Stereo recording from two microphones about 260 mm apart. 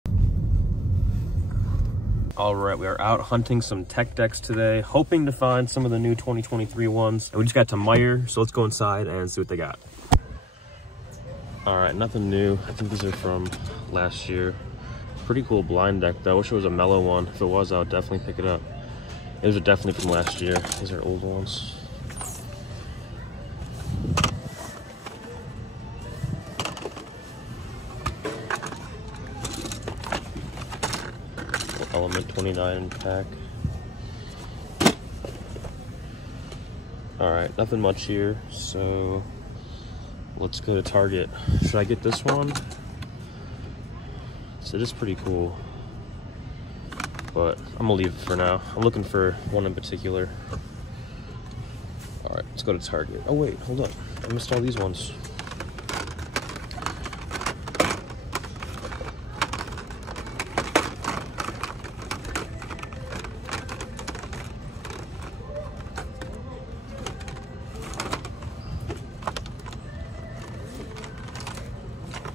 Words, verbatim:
All right, we are out hunting some tech decks today, hoping to find some of the new twenty twenty-three ones. We just got to Meijer, so let's go inside and see what they got. All right, nothing new. I think these are from last year. Pretty cool blind deck though. I wish it was a mellow one. If it was, I would definitely pick it up. These are definitely from last year. These are old ones. Element twenty-nine pack. All right, nothing much here, so let's go to Target. Should I get this one? So it is pretty cool, but I'm gonna leave it for now. I'm looking for one in particular. All right, let's go to Target. Oh wait, hold up, I missed all these ones.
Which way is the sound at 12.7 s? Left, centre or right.
Centre.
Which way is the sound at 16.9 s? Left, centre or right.
Right.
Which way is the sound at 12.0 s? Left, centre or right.
Right.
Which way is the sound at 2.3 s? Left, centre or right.
Centre.